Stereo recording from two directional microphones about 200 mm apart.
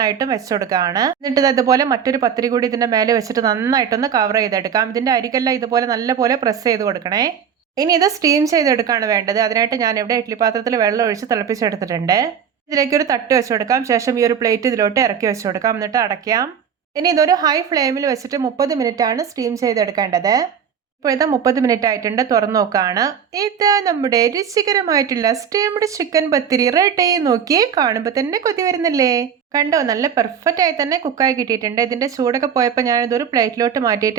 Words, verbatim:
ആയിട്ടും വെച്ചു കൊടുക്കുകയാണ്. എന്നിട്ട് ഇതുപോലെ മറ്റൊരു പത്തിരി കൂടി ഇതിന്റെ മേലെ വെച്ചിട്ട് നന്നായിട്ടൊന്ന് കവർ ചെയ്തെടുക്കാം. ഇതിന്റെ അരികെല്ലാം ഇതുപോലെ നല്ലപോലെ പ്രസ് ചെയ്ത് കൊടുക്കണേ. ഇനി ഇത് സ്റ്റീം ചെയ്തെടുക്കുകയാണ് വേണ്ടത്. അതിനായിട്ട് ഞാനിവിടെ ഇഡ്ഡലി പാത്രത്തിൽ വെള്ളം ഒഴിച്ച് തിളപ്പിച്ചെടുത്തിട്ടുണ്ട്. ഇതിലേക്ക് ഒരു തട്ട് വെച്ച് കൊടുക്കാം. ശേഷം ഈ ഒരു പ്ലേറ്റ് ഇതിലോട്ട് ഇറക്കി വെച്ച് കൊടുക്കാം. എന്നിട്ട് അടയ്ക്കാം. ഇനി ഇതൊരു ഹൈ ഫ്ലെയിമിൽ വെച്ചിട്ട് മുപ്പത് മിനിറ്റ് ആണ് സ്റ്റീം ചെയ്തെടുക്കേണ്ടത്. ഇപ്പോഴത്തെ മുപ്പത് മിനിറ്റ് ആയിട്ടുണ്ട്. തുറന്നു നോക്കുകയാണ്. ഇത് നമ്മുടെ രുചികരമായിട്ടുള്ള സ്റ്റീംഡ് ചിക്കൻ പത്തിരി റെഡി. നോക്കിയേ, കാണുമ്പോൾ തന്നെ കൊതി വരുന്നില്ലേ? കണ്ടോ, നല്ല പെർഫെക്റ്റ് ആയി തന്നെ കുക്കായി കിട്ടിയിട്ടുണ്ട്. ഇതിന്റെ ചൂടൊക്കെ പോയപ്പോൾ ഞാനിതൊരു പ്ലേറ്റിലോട്ട് മാറ്റിയിട്ട്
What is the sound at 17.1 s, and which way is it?
A woman's voice, 20° right (ahead or behind).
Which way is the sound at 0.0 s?
20° right (ahead or behind).